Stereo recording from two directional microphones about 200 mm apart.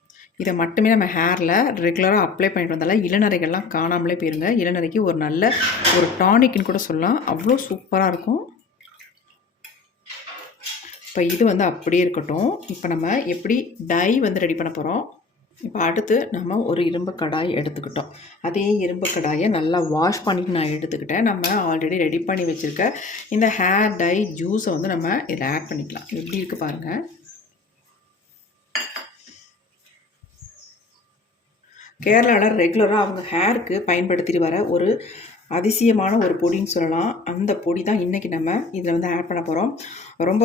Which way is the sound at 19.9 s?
15° left (ahead or behind).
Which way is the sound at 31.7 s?
40° left (ahead or behind).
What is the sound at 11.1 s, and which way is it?
Speech, 40° left (ahead or behind).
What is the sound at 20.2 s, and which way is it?
Speech, 25° left (ahead or behind).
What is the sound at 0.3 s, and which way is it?
Speech, 45° left (ahead or behind).